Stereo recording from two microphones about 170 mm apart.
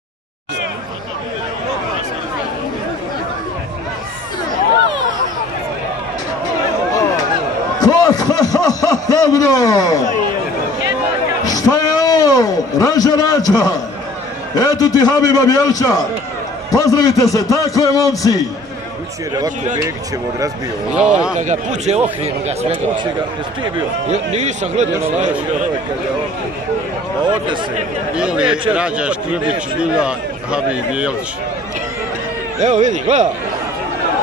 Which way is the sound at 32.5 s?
45° right (ahead or behind).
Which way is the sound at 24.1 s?
40° right (ahead or behind).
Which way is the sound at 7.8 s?
20° left (ahead or behind).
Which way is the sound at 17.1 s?
20° left (ahead or behind).